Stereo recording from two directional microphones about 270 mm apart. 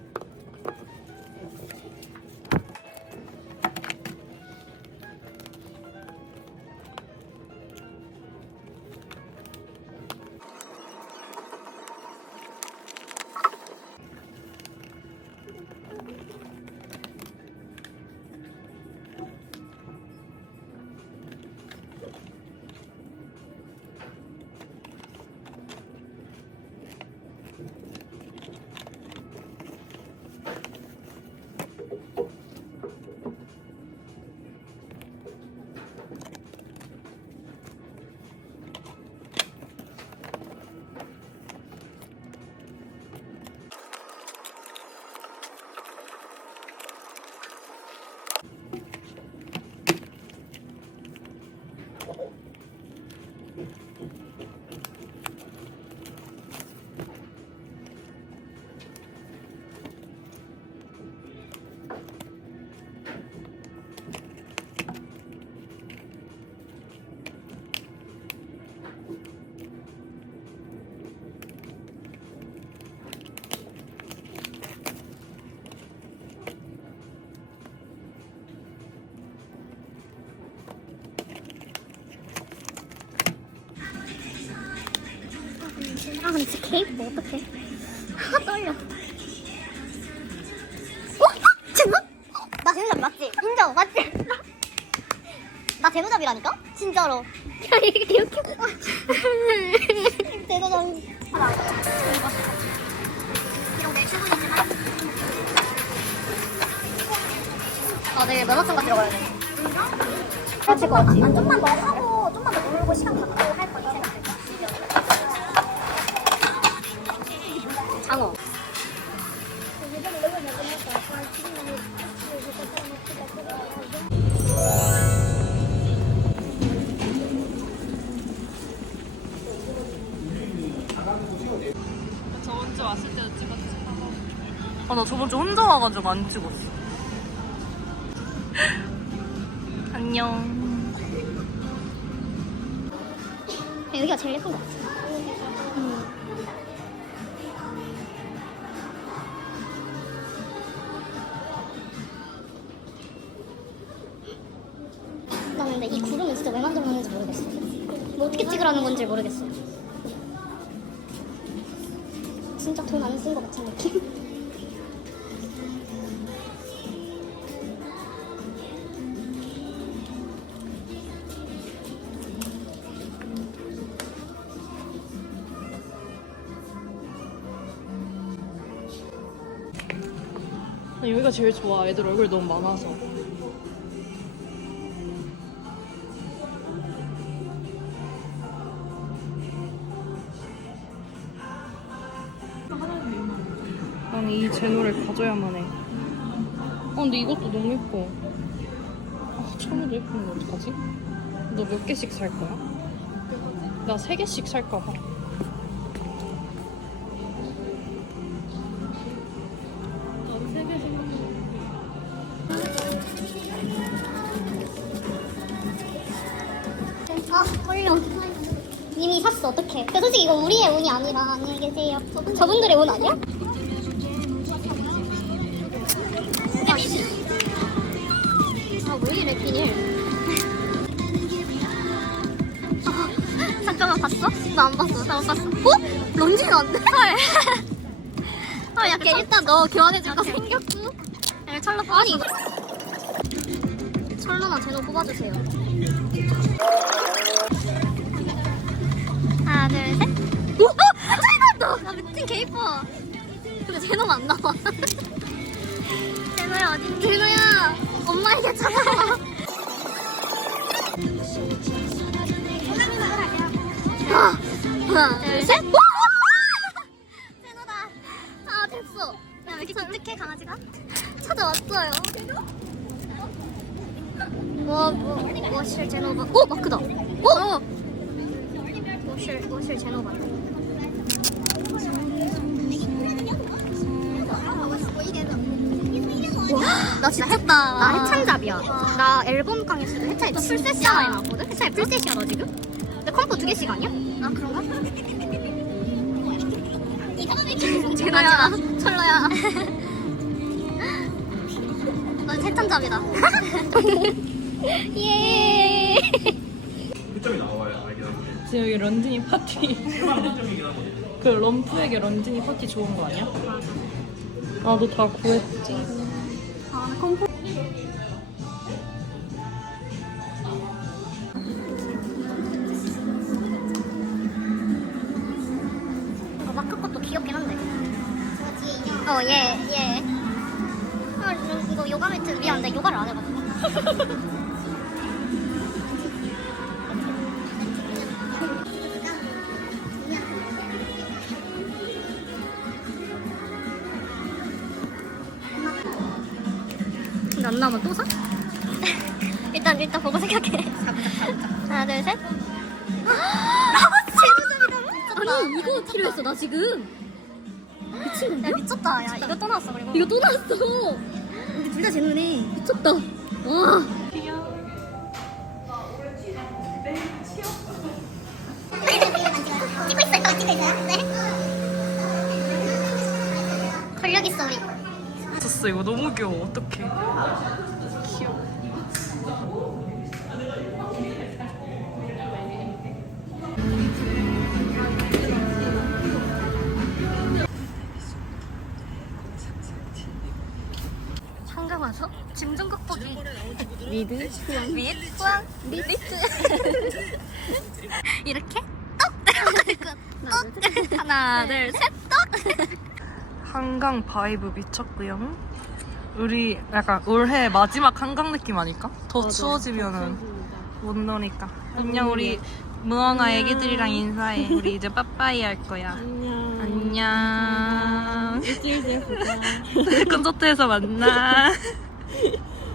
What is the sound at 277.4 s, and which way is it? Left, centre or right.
Vehicle, centre.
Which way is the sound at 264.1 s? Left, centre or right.
Centre.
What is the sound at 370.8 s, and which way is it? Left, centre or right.
Children playing, centre.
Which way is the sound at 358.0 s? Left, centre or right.
Centre.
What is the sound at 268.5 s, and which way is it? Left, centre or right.
Music, centre.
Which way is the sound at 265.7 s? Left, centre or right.
Centre.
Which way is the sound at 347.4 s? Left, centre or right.
Centre.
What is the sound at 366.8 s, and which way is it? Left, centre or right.
Music, centre.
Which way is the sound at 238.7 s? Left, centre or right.
Centre.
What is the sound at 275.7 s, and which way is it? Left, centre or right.
Speech, centre.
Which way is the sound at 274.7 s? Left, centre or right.
Centre.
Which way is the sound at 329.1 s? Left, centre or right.
Centre.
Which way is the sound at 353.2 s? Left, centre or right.
Centre.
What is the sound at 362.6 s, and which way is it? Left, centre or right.
Speech, centre.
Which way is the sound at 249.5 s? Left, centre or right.
Centre.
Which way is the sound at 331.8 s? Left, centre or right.
Centre.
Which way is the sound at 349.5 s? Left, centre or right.
Centre.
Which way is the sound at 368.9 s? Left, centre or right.
Centre.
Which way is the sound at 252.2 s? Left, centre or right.
Centre.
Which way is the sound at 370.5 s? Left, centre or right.
Right.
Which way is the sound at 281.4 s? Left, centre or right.
Centre.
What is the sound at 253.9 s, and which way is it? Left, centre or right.
Speech, centre.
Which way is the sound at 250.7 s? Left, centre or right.
Centre.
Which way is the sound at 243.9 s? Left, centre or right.
Centre.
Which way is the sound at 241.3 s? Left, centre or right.
Centre.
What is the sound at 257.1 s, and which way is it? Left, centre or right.
Speech, centre.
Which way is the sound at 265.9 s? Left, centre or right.
Centre.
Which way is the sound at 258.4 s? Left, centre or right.
Centre.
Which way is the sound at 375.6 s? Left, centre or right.
Centre.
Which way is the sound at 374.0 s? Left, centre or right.
Centre.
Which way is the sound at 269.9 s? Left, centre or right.
Centre.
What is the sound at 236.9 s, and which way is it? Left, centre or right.
Speech, centre.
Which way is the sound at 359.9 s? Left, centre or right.
Centre.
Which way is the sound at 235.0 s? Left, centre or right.
Centre.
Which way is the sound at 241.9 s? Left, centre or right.
Centre.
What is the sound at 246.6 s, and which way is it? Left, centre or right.
Speech, centre.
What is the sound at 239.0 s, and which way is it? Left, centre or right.
Speech, centre.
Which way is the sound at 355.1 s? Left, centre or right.
Centre.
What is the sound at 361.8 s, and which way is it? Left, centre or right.
A woman's voice, right.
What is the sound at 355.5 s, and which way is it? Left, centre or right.
Speech, centre.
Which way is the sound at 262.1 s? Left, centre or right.
Right.